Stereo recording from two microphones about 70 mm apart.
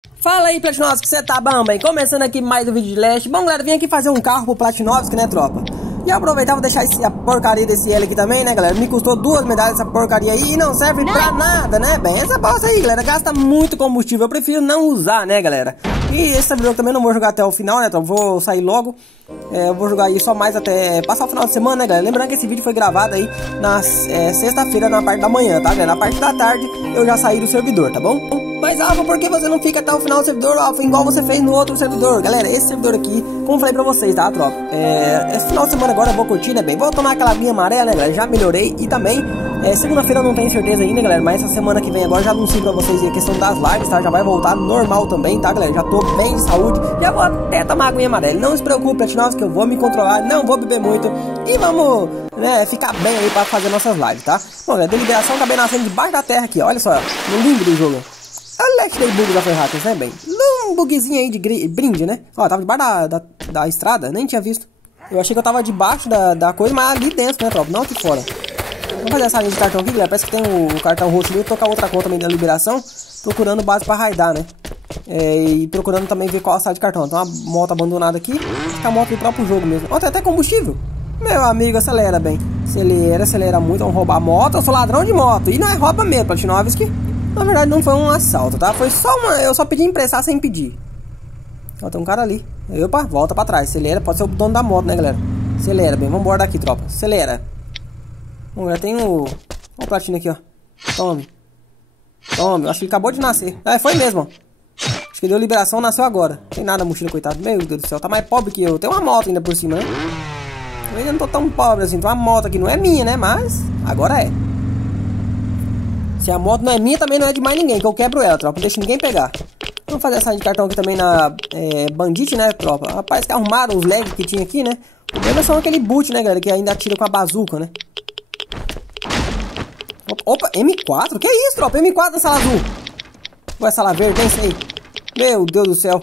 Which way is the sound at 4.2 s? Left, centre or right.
Left.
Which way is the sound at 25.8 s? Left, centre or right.
Left.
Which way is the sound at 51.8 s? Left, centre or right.
Left.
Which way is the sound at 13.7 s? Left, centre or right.
Left.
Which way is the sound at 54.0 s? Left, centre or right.
Left.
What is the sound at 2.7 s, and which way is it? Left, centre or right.
A man's voice, centre.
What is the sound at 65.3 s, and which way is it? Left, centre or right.
Speech, left.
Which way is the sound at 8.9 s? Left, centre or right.
Left.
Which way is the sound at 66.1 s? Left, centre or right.
Left.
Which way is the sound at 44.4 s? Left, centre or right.
Left.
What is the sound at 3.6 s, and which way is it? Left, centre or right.
Speech, left.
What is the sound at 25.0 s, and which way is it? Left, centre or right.
Music, left.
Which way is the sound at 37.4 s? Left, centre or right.
Left.